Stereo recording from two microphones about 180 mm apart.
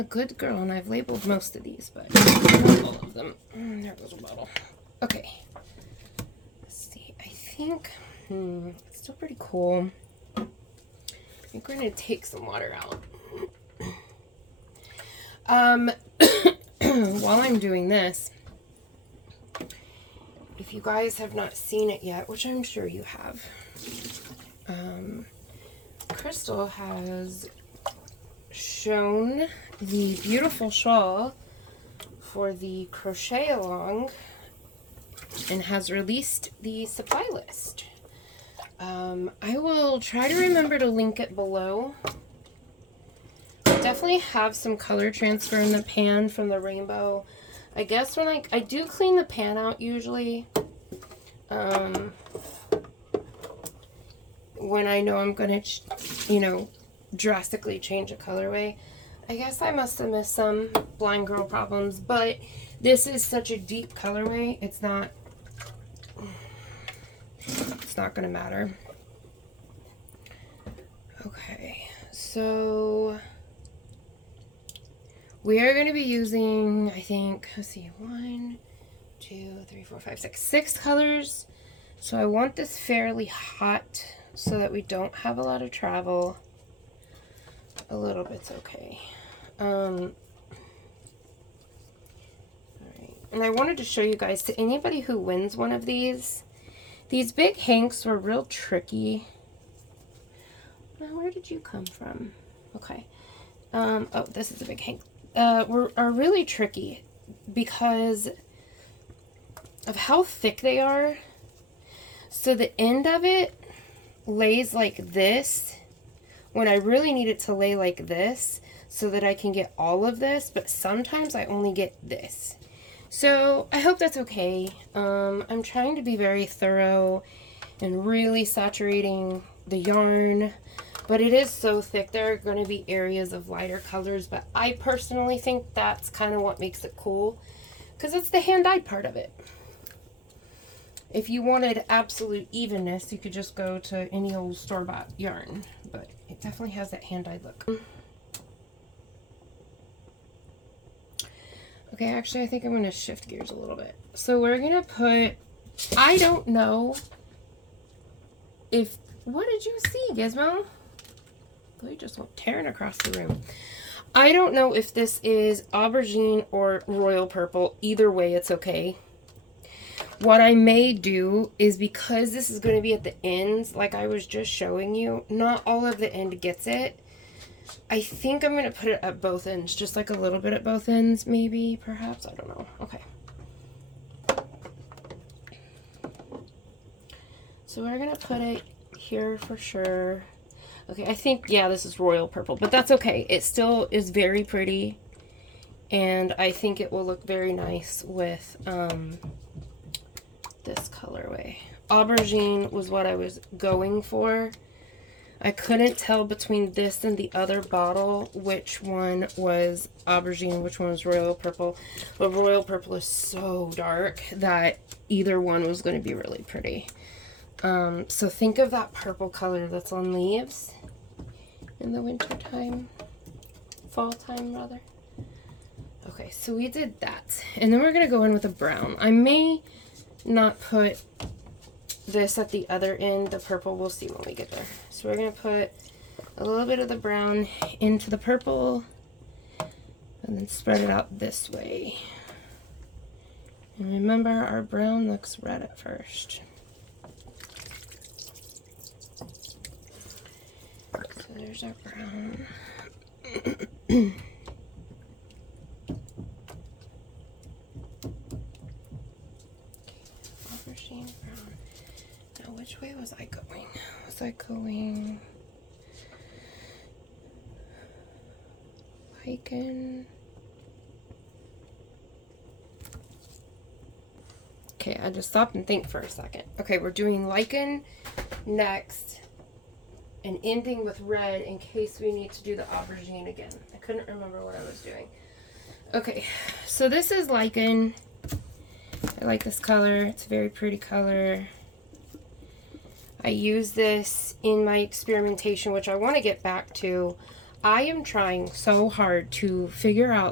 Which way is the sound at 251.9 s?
75° left (ahead or behind).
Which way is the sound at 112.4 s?
45° left (ahead or behind).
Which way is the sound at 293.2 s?
55° left (ahead or behind).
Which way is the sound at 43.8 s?
40° left (ahead or behind).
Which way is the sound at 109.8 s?
45° left (ahead or behind).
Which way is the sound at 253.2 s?
80° left.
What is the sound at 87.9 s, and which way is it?
Speech, 50° left (ahead or behind).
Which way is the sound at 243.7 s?
85° left.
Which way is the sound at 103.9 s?
40° left (ahead or behind).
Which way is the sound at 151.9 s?
85° left.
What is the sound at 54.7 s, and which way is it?
A woman's voice, 45° left (ahead or behind).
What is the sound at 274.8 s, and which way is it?
A woman's voice, 80° left.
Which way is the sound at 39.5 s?
80° left.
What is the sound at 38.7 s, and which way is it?
Speech, 40° left (ahead or behind).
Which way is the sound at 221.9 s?
75° left (ahead or behind).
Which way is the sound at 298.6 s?
75° left (ahead or behind).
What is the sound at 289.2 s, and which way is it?
Speech, 90° left.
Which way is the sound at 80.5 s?
80° left.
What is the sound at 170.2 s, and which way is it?
Speech, 75° left (ahead or behind).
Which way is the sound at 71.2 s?
80° left.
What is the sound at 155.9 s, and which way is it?
Speech, 80° left.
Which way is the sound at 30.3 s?
80° left.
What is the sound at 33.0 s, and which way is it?
Speech, 40° left (ahead or behind).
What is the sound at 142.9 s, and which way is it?
Speech, 30° left (ahead or behind).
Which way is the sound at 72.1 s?
45° left (ahead or behind).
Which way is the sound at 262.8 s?
50° left (ahead or behind).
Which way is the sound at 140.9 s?
55° left (ahead or behind).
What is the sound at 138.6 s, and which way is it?
Speech, 55° left (ahead or behind).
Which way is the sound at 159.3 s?
90° left.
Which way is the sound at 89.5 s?
45° left (ahead or behind).